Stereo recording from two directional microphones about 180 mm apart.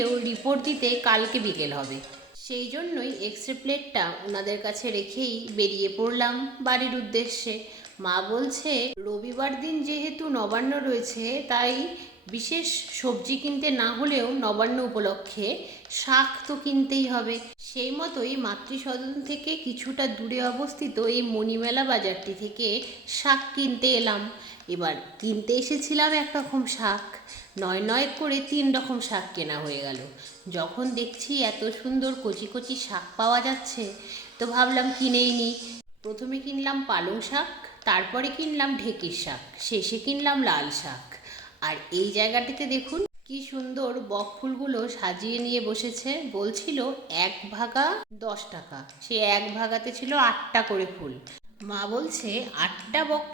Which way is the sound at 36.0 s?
20° right (ahead or behind).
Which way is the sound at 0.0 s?
20° right (ahead or behind).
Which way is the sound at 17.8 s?
20° right (ahead or behind).